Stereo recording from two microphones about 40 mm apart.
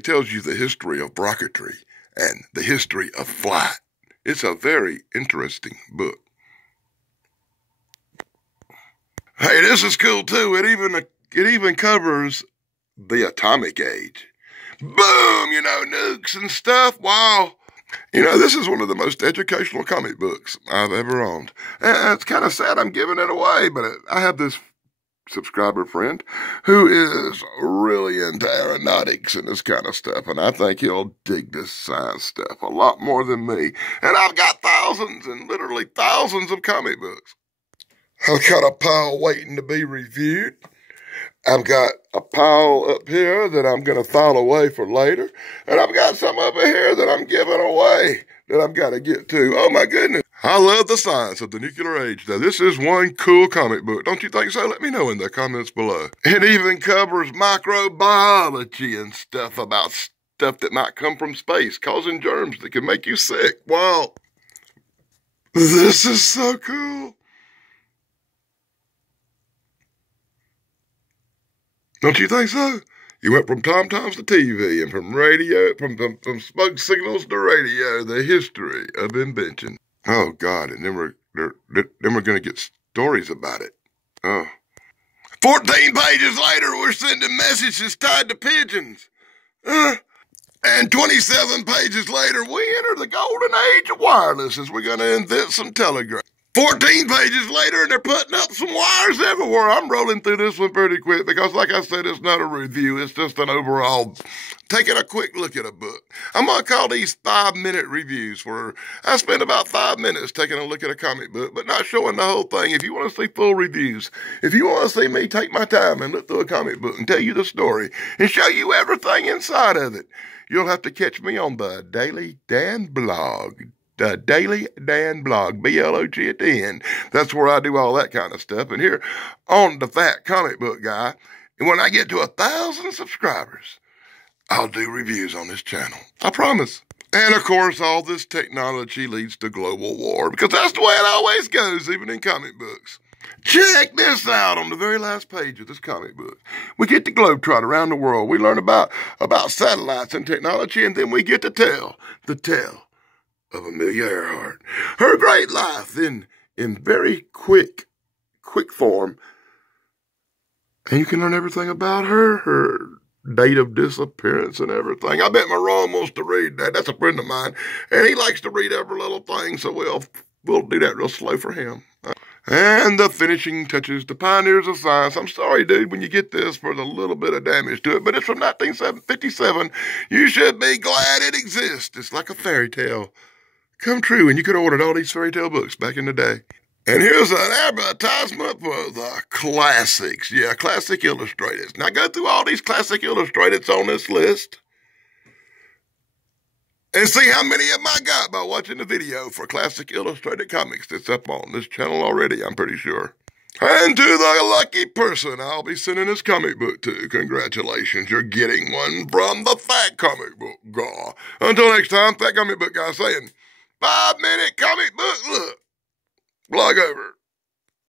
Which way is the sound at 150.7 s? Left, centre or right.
Left.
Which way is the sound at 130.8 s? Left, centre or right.
Right.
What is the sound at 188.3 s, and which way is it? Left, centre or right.
Speech, centre.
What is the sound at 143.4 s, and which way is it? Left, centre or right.
Speech, left.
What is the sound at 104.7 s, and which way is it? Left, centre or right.
Speech, centre.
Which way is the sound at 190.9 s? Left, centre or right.
Left.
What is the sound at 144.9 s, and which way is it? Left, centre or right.
Speech, left.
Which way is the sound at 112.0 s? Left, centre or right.
Right.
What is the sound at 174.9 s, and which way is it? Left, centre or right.
Speech, right.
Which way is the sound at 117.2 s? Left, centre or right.
Centre.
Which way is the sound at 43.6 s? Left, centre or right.
Left.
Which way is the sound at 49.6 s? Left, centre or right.
Left.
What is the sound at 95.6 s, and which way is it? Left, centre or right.
Speech, left.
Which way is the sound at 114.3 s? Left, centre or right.
Left.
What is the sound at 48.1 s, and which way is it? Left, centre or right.
Speech, left.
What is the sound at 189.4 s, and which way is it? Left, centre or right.
Speech, centre.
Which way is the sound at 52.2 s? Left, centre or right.
Right.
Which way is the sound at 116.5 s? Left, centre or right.
Left.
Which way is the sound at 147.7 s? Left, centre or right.
Left.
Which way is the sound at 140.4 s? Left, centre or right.
Right.